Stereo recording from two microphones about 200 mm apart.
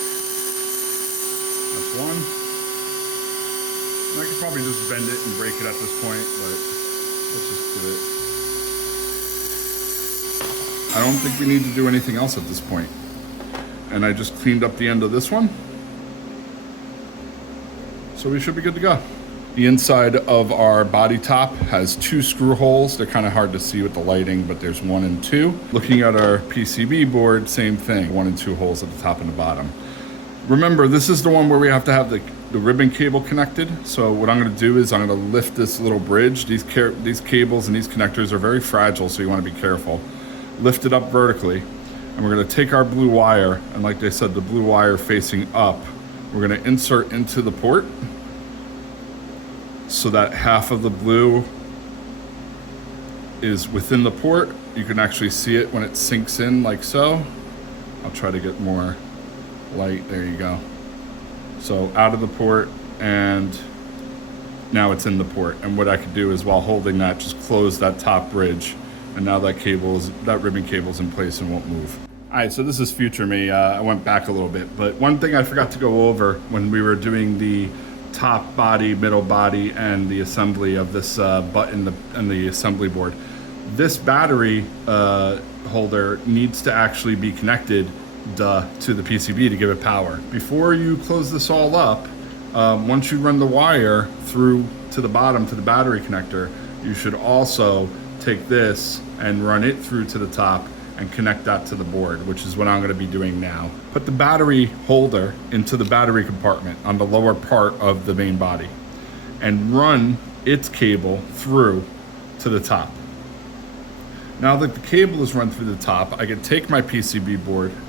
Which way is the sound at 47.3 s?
65° right (ahead or behind).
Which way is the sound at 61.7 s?
65° right (ahead or behind).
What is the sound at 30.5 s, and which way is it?
Speech, 65° right (ahead or behind).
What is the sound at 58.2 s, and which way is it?
Speech, 70° right (ahead or behind).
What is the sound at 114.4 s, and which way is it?
Speech, 70° right (ahead or behind).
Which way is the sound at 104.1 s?
70° right (ahead or behind).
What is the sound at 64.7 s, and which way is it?
Speech, 65° right (ahead or behind).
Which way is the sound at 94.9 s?
75° right (ahead or behind).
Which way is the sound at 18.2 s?
55° right (ahead or behind).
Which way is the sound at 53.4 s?
70° right (ahead or behind).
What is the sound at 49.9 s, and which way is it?
Speech, 70° right (ahead or behind).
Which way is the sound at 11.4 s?
60° right (ahead or behind).